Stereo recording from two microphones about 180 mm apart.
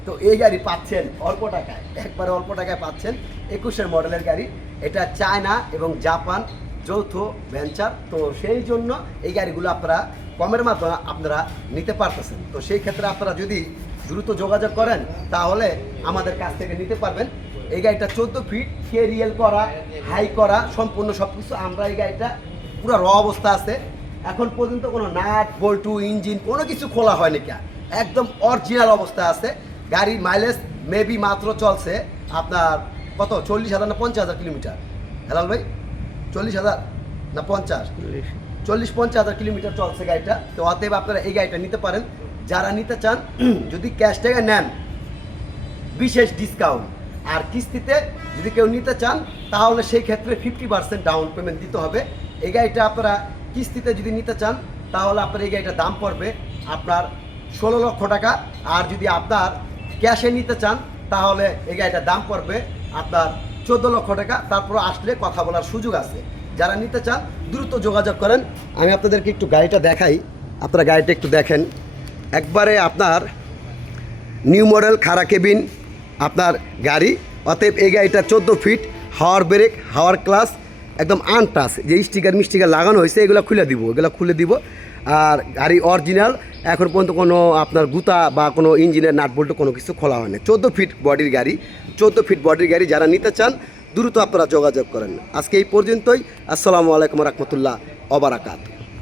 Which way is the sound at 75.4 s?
Centre (ahead or behind).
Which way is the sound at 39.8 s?
Centre (ahead or behind).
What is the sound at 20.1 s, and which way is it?
Speech, centre (ahead or behind).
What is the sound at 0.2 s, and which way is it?
A man's voice, 10° right (ahead or behind).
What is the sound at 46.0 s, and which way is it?
A woman's voice, 5° right (ahead or behind).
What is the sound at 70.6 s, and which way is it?
A man's voice, 15° left (ahead or behind).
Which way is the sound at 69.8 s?
55° left (ahead or behind).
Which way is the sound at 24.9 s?
Centre (ahead or behind).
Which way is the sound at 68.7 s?
35° left (ahead or behind).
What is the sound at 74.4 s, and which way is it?
A man's voice, 20° right (ahead or behind).